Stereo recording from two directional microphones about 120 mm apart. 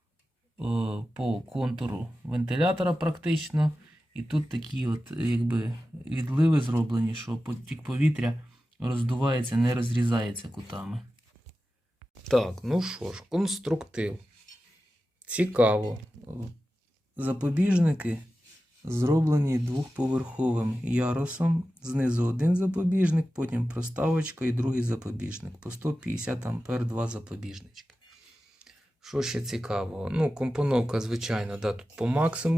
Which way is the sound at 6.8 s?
35° right (ahead or behind).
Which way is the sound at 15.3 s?
10° right (ahead or behind).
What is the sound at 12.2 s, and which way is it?
Speech, centre (ahead or behind).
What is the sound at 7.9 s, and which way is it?
Speech, 10° right (ahead or behind).